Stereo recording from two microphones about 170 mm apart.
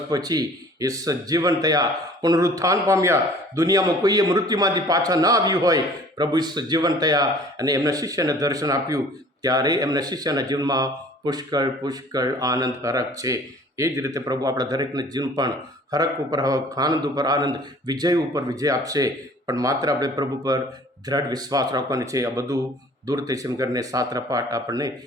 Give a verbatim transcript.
પછી એ સજીવન થયા, પુનરુત્થાન પામ્યા, દુનિયામાં કોઈએ મૃત્યુમાંથી પાછા ન આવ્યું હોય, પ્રભુ સજીવન થયા અને એમના શિષ્યને દર્શન આપ્યું. ત્યારે એમના શિષ્યના જીવનમાં પુષ્કળ પુષ્કળ આનંદ હરખ છે. એ જ રીતે પ્રભુ આપણા દરેકના જીવન પણ હરખ ઉપર હરખ, આનંદ ઉપર આનંદ, વિજય ઉપર વિજય આપશે. પણ માત્ર આપણે પ્રભુ પર દ્રઢ વિશ્વાસ રાખવાનો છે. આ બધું દૂર થઈ એમ કરીને સાતરા પાઠ આપણને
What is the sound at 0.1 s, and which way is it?
Speech, 20° right (ahead or behind).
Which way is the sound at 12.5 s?
20° right (ahead or behind).